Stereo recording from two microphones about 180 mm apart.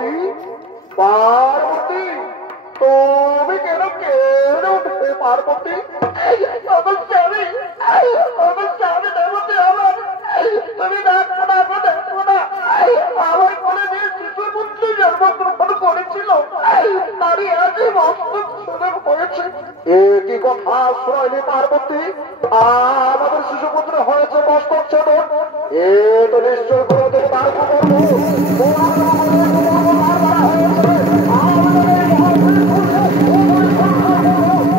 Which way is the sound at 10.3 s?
25° left (ahead or behind).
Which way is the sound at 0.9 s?
25° left (ahead or behind).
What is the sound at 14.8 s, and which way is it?
Speech, 25° left (ahead or behind).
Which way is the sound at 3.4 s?
25° left (ahead or behind).